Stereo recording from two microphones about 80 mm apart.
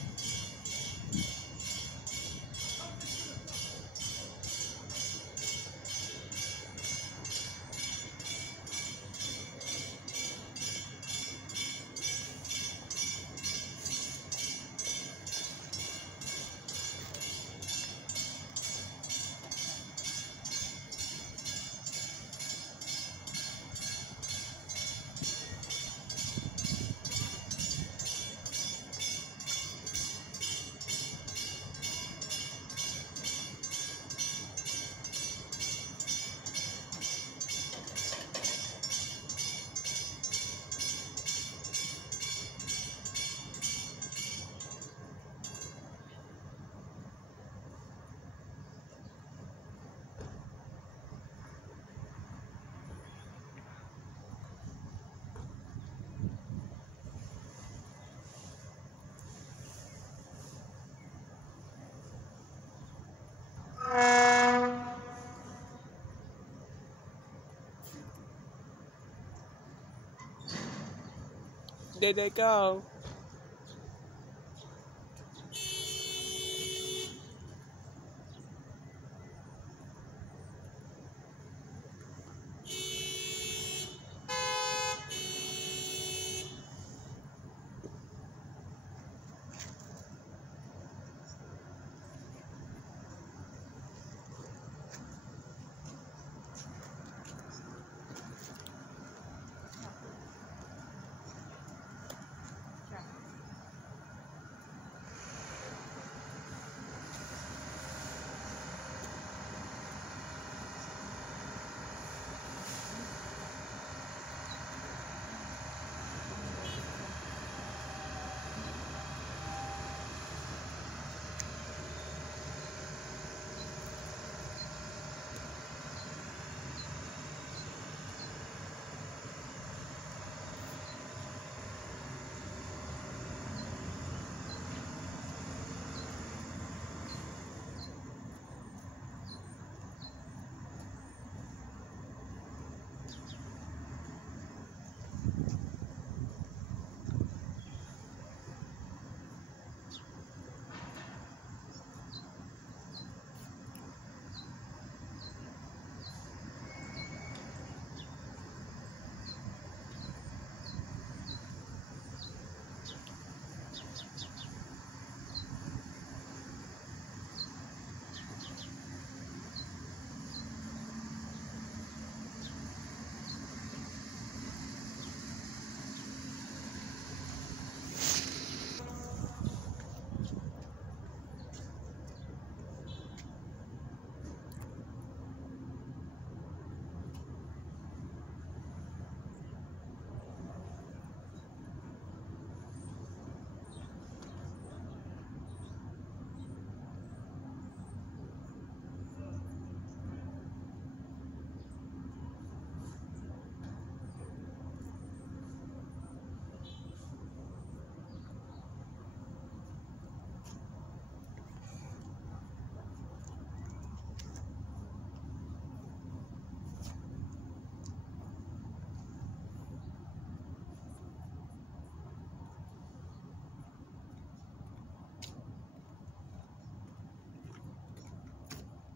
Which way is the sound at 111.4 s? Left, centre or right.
Centre.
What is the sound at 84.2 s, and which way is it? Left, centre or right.
Toot, centre.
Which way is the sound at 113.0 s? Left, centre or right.
Centre.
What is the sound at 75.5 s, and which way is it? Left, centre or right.
Vehicle, centre.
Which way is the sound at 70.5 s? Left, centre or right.
Centre.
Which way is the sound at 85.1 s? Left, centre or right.
Centre.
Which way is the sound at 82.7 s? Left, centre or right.
Centre.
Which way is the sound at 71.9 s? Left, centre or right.
Left.